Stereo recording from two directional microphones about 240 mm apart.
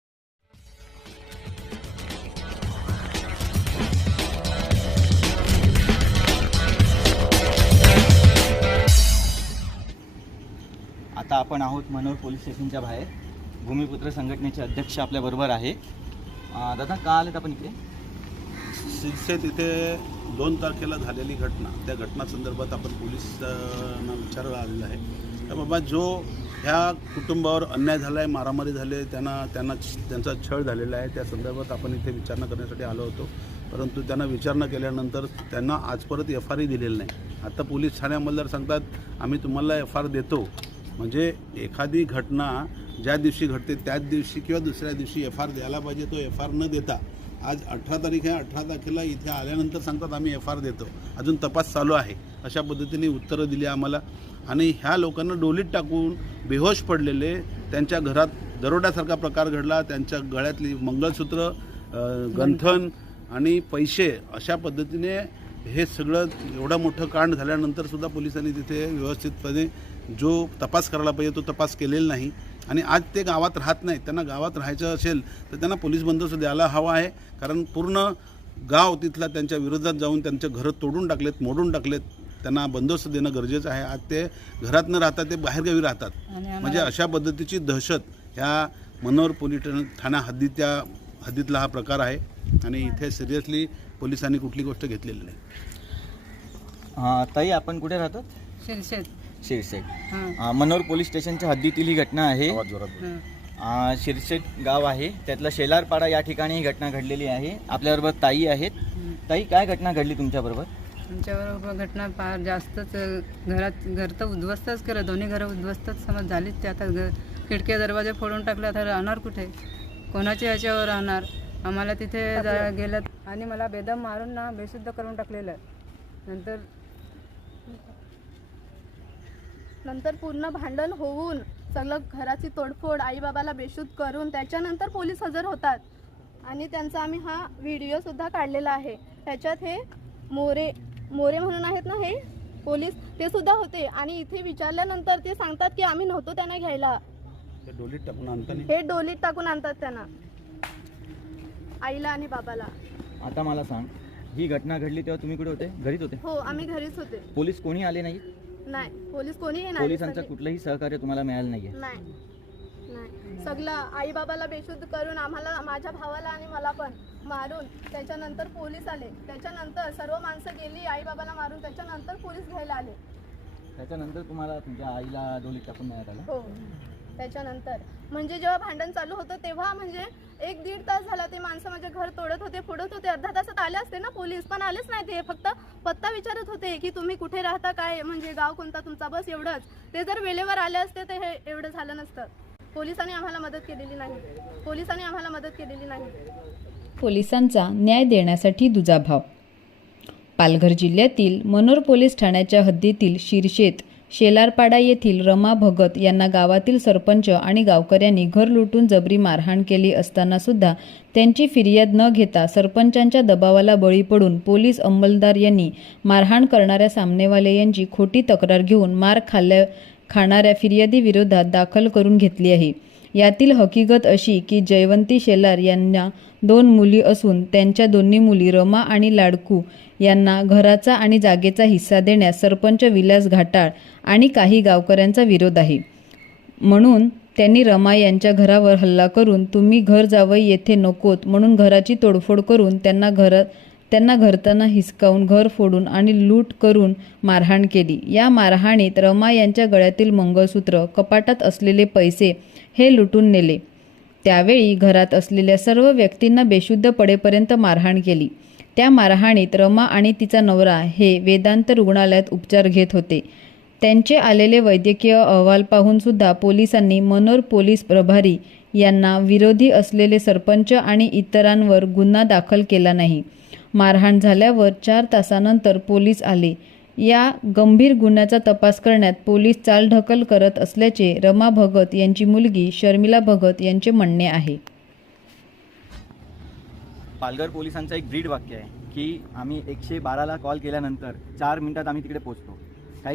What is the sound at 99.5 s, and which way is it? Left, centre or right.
Speech, centre.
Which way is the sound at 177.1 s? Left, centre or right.
Centre.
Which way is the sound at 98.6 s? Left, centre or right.
Centre.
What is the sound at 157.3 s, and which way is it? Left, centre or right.
Speech, left.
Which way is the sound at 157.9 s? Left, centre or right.
Left.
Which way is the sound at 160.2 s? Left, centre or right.
Left.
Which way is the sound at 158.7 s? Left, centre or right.
Centre.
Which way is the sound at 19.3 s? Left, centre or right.
Centre.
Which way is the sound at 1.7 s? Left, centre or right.
Centre.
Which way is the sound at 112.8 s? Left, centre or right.
Centre.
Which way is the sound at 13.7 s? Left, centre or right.
Centre.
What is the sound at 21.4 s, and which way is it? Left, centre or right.
Speech, centre.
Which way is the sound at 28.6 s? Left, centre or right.
Centre.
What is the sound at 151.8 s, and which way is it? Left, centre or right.
A woman's voice, centre.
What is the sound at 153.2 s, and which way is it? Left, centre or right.
Speech, left.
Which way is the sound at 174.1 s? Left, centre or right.
Centre.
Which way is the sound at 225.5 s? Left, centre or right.
Left.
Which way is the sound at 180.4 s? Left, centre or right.
Centre.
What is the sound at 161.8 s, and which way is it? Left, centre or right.
Speech, centre.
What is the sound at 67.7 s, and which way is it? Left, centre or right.
A man's voice, centre.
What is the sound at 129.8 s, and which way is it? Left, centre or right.
Speech, centre.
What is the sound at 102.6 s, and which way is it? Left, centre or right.
A man's voice, centre.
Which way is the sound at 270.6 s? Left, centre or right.
Left.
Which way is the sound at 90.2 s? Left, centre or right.
Centre.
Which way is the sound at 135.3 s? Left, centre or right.
Centre.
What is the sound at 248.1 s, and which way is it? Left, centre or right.
A woman's voice, left.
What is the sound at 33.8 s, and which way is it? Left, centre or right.
Speech, centre.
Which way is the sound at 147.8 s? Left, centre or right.
Left.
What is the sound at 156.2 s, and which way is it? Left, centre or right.
A woman's voice, centre.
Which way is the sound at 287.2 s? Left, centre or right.
Centre.